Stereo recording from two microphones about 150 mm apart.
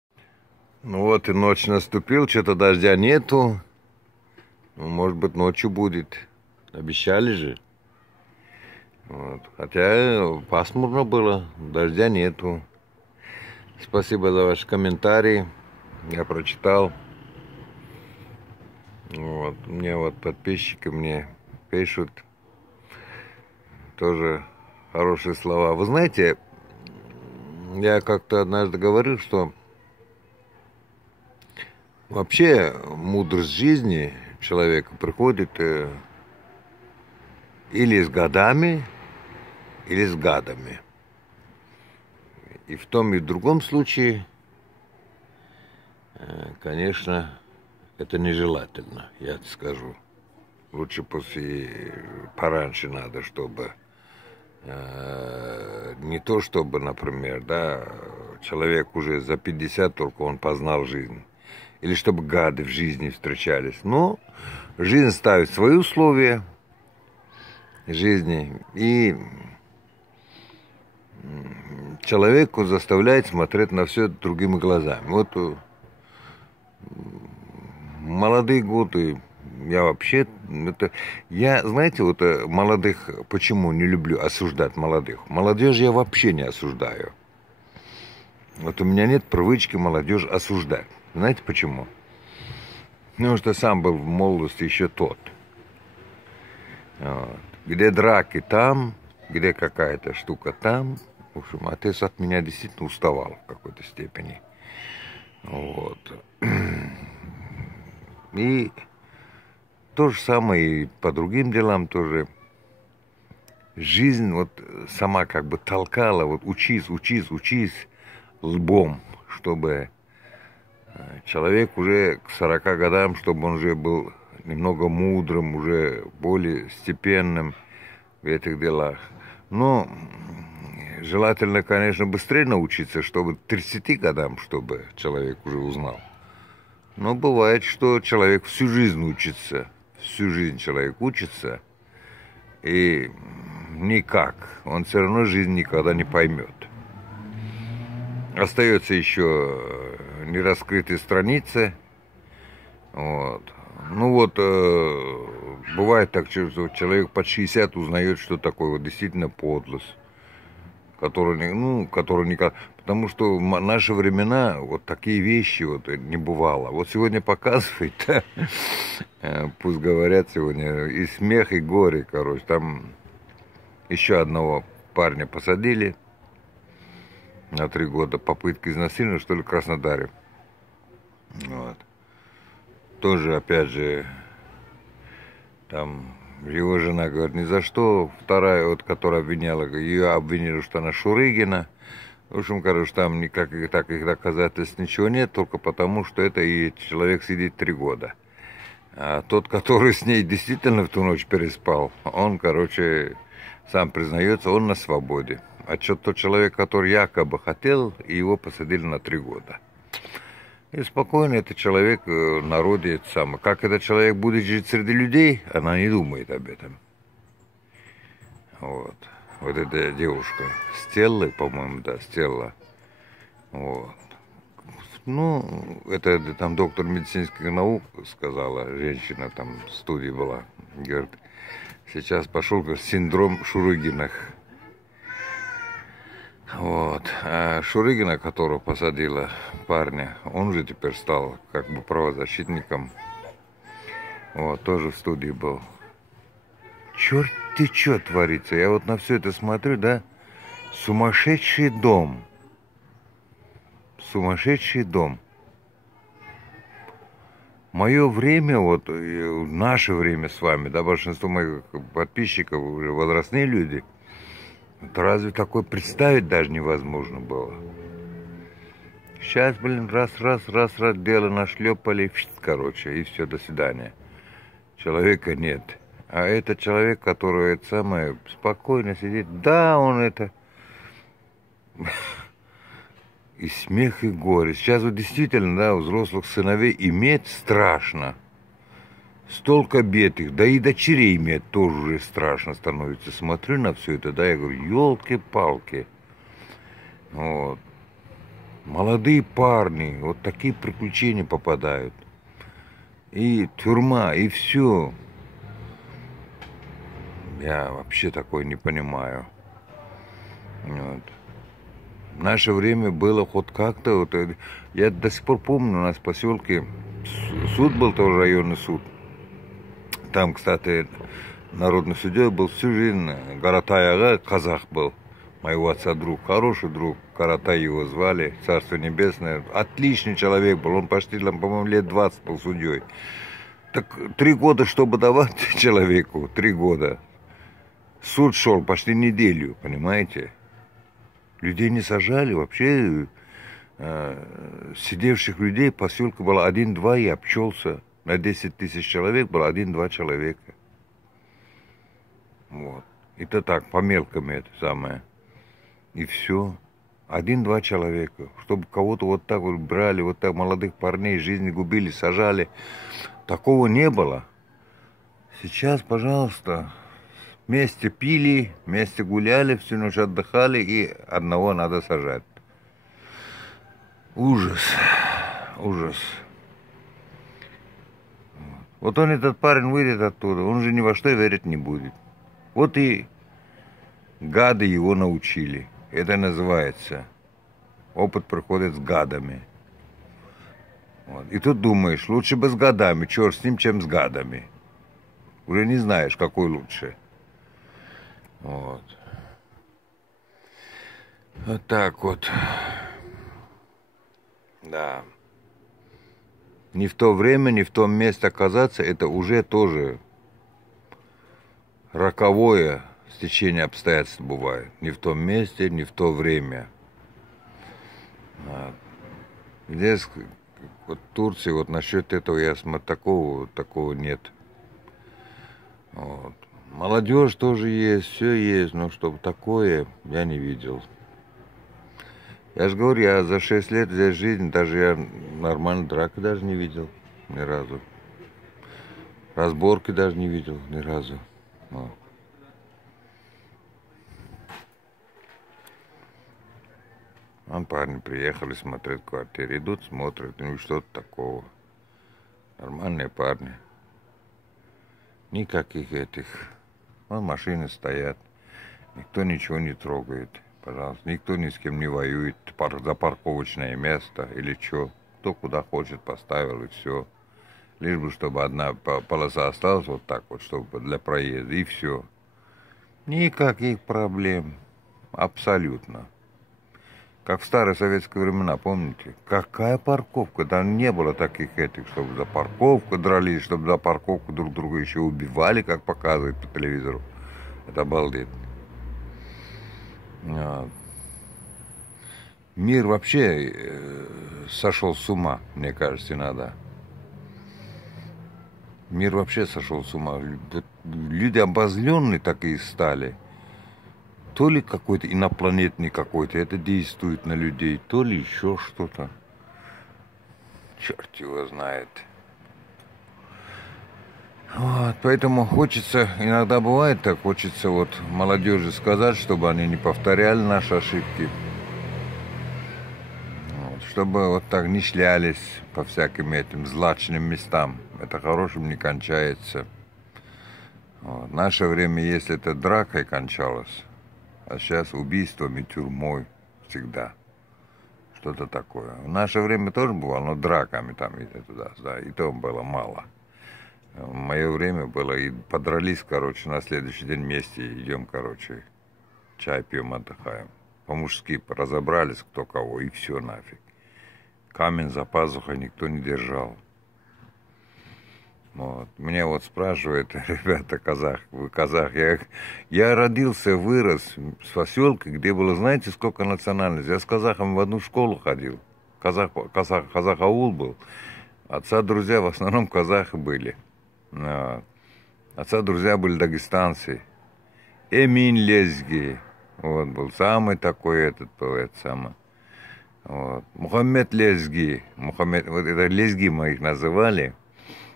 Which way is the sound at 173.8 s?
20° right (ahead or behind).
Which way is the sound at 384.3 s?
20° right (ahead or behind).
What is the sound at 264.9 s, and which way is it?
Speech, 15° right (ahead or behind).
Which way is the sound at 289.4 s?
20° right (ahead or behind).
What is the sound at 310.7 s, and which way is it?
Music, 20° right (ahead or behind).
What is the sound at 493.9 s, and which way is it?
Speech, 30° right (ahead or behind).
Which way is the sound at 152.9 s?
15° right (ahead or behind).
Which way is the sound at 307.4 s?
20° right (ahead or behind).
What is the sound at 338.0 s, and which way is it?
Speech, 15° right (ahead or behind).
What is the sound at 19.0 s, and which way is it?
Speech, 10° right (ahead or behind).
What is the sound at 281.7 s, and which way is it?
Speech, 20° right (ahead or behind).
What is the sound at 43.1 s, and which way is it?
Speech, 25° right (ahead or behind).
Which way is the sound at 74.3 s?
25° right (ahead or behind).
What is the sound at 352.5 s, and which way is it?
Speech, 10° right (ahead or behind).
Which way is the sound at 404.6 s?
30° right (ahead or behind).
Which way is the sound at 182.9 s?
20° right (ahead or behind).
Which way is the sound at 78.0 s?
25° right (ahead or behind).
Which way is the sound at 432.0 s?
25° right (ahead or behind).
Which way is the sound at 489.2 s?
25° right (ahead or behind).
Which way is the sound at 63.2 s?
Centre (ahead or behind).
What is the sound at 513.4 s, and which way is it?
Vehicle, 25° right (ahead or behind).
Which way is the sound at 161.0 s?
10° right (ahead or behind).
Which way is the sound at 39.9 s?
25° right (ahead or behind).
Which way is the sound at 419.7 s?
25° right (ahead or behind).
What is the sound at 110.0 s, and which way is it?
Speech, 25° right (ahead or behind).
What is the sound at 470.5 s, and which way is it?
Speech, 20° right (ahead or behind).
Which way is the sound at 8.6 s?
15° right (ahead or behind).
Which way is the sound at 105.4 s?
30° right (ahead or behind).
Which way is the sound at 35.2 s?
15° right (ahead or behind).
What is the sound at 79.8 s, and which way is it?
Speech, 10° right (ahead or behind).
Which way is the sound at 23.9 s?
20° right (ahead or behind).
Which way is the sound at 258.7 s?
15° right (ahead or behind).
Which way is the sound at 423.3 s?
30° right (ahead or behind).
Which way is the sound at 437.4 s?
30° right (ahead or behind).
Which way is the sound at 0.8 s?
15° right (ahead or behind).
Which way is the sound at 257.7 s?
15° right (ahead or behind).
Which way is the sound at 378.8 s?
20° right (ahead or behind).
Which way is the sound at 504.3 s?
30° right (ahead or behind).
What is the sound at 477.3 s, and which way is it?
Speech, 20° right (ahead or behind).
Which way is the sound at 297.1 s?
20° right (ahead or behind).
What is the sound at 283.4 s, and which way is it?
Speech, 20° right (ahead or behind).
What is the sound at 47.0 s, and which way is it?
Speech, 40° right (ahead or behind).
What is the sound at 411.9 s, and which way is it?
Speech, 25° right (ahead or behind).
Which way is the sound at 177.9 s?
20° right (ahead or behind).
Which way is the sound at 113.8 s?
15° right (ahead or behind).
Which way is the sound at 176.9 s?
15° right (ahead or behind).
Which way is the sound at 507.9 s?
45° right (ahead or behind).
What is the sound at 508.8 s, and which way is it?
Speech, 20° right (ahead or behind).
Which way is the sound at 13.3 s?
25° right (ahead or behind).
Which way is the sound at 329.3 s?
15° right (ahead or behind).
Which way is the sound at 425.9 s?
30° right (ahead or behind).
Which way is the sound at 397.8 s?
30° right (ahead or behind).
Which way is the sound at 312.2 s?
20° right (ahead or behind).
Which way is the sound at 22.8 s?
10° right (ahead or behind).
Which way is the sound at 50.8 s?
10° right (ahead or behind).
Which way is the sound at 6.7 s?
40° right (ahead or behind).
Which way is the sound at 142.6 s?
20° right (ahead or behind).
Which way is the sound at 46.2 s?
40° right (ahead or behind).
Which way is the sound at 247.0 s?
15° right (ahead or behind).